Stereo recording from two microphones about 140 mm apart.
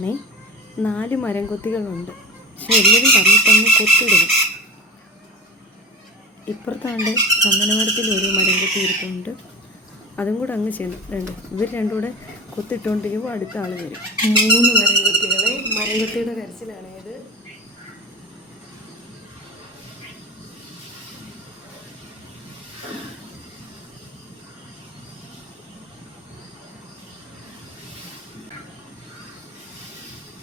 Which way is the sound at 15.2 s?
5° left (ahead or behind).